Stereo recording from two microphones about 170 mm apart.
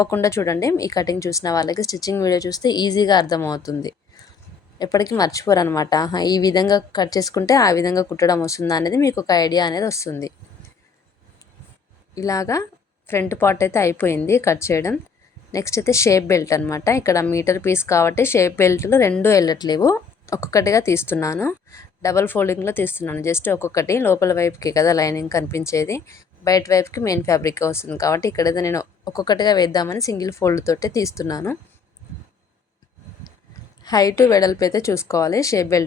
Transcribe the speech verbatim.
తప్పకుండా చూడండి. ఈ కటింగ్ చూసిన వాళ్ళకి స్టిచ్చింగ్ వీడియో చూస్తే ఈజీగా అర్థమవుతుంది, ఎప్పటికీ మర్చిపోరు అనమాట. ఈ విధంగా కట్ చేసుకుంటే ఆ విధంగా కుట్టడం వస్తుందా అనేది మీకు ఒక ఐడియా అనేది వస్తుంది. ఇలాగా ఫ్రంట్ పార్ట్ అయితే అయిపోయింది కట్ చేయడం. నెక్స్ట్ అయితే షేప్ బెల్ట్ అనమాట. ఇక్కడ మీటర్ పీస్ కాబట్టి షేప్ బెల్ట్లు రెండు వెళ్ళట్లేవు, ఒక్కొక్కటిగా తీస్తున్నాను. డబల్ ఫోల్డింగ్లో తీస్తున్నాను. జస్ట్ ఒక్కొక్కటి లోపల వైపుకి కదా లైనింగ్ కనిపించేది, బయట వైపుకి మెయిన్ ఫ్యాబ్రిక్ వస్తుంది కాబట్టి ఇక్కడైతే నేను ఒక్కొక్కటిగా వేద్దామని సింగిల్ ఫోల్డ్ తోటే తీస్తున్నాను. హైట్ వెడల్పు అయితే చూసుకోవాలి షేప్ బెల్ట్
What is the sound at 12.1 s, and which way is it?
A woman's voice, 20° left (ahead or behind).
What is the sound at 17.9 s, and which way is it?
Speech, 15° left (ahead or behind).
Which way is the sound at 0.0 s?
15° left (ahead or behind).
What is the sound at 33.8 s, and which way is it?
A woman's voice, 20° left (ahead or behind).